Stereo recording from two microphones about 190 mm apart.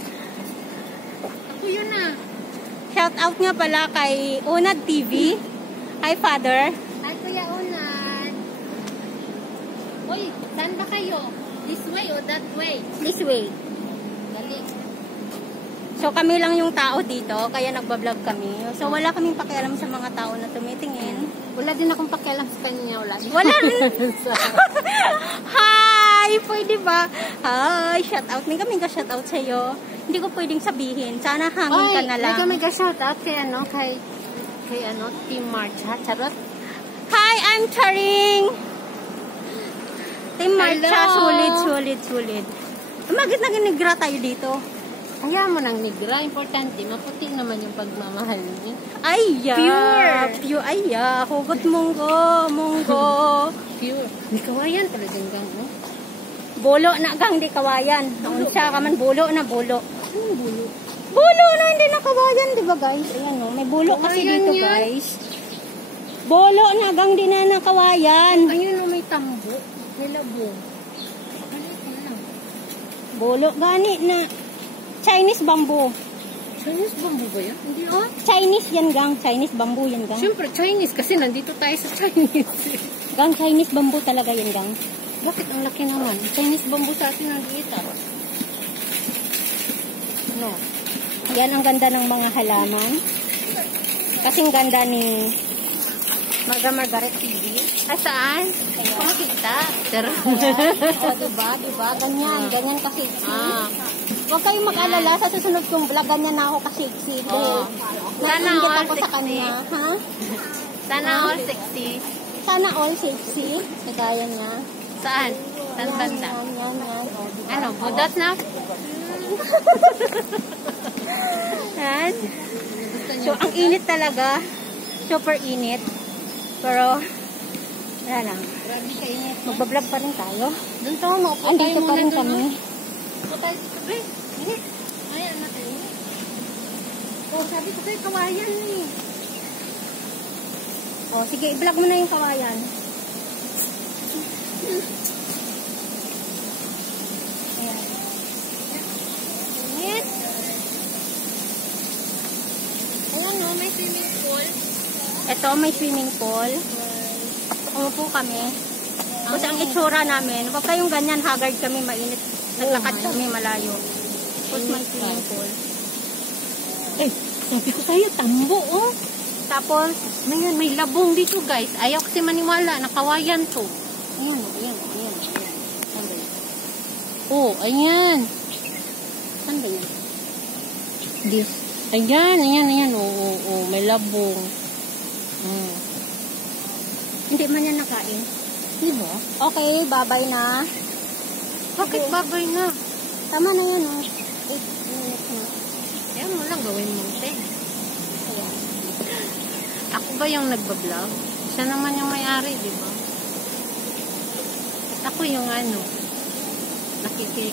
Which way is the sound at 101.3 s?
20° right (ahead or behind).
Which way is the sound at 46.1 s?
25° left (ahead or behind).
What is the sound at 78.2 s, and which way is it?
Speech, 35° left (ahead or behind).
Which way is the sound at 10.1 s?
35° left (ahead or behind).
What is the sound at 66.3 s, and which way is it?
Speech, 35° left (ahead or behind).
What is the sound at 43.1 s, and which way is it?
A woman's voice, 5° right (ahead or behind).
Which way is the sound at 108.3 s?
5° right (ahead or behind).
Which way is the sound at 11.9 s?
65° left (ahead or behind).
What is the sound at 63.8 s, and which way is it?
Speech, 35° left (ahead or behind).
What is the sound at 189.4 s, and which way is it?
Speech, 25° left (ahead or behind).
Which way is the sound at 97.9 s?
Centre (ahead or behind).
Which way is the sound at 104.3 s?
20° right (ahead or behind).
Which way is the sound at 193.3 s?
20° left (ahead or behind).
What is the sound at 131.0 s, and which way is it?
Speech, 15° right (ahead or behind).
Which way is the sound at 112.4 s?
20° right (ahead or behind).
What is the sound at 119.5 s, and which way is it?
Speech, 20° right (ahead or behind).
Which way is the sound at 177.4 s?
25° right (ahead or behind).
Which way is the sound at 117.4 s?
Centre (ahead or behind).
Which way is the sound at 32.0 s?
5° left (ahead or behind).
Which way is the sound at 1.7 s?
65° left (ahead or behind).